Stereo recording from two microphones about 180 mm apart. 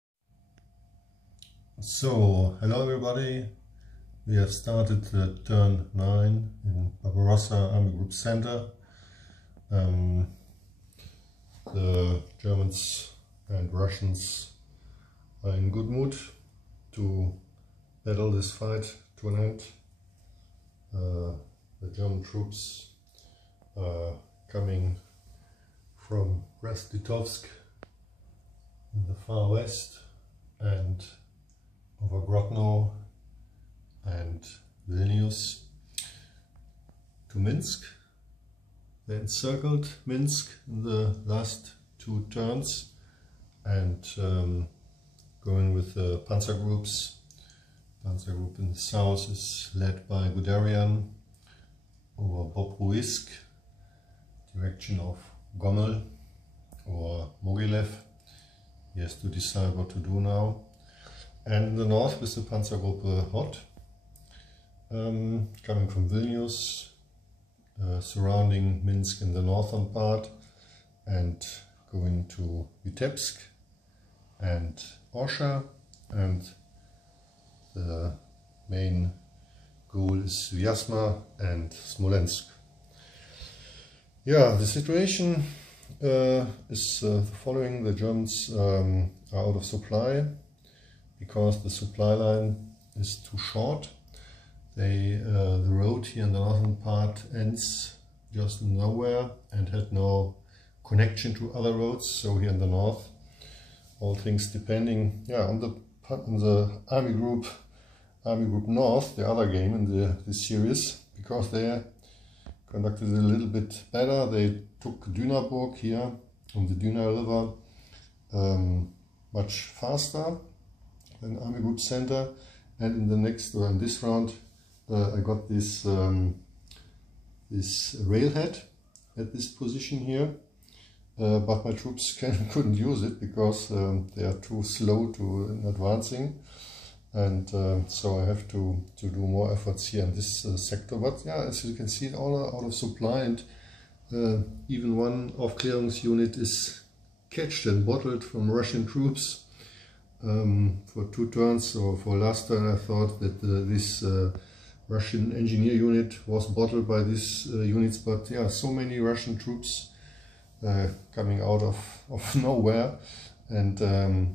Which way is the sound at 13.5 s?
10° right (ahead or behind).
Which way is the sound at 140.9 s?
5° left (ahead or behind).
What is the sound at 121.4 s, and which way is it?
A man's voice, 10° left (ahead or behind).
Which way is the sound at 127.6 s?
Centre (ahead or behind).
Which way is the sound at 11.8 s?
5° right (ahead or behind).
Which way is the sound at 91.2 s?
10° left (ahead or behind).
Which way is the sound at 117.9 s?
10° left (ahead or behind).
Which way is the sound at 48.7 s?
Centre (ahead or behind).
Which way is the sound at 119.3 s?
10° left (ahead or behind).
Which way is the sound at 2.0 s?
15° left (ahead or behind).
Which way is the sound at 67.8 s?
5° left (ahead or behind).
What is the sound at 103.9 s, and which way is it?
Speech, 5° left (ahead or behind).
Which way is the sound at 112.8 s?
10° left (ahead or behind).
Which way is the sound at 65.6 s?
10° left (ahead or behind).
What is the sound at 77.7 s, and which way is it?
Speech, centre (ahead or behind).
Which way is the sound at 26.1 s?
10° right (ahead or behind).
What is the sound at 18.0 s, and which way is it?
Speech, 10° right (ahead or behind).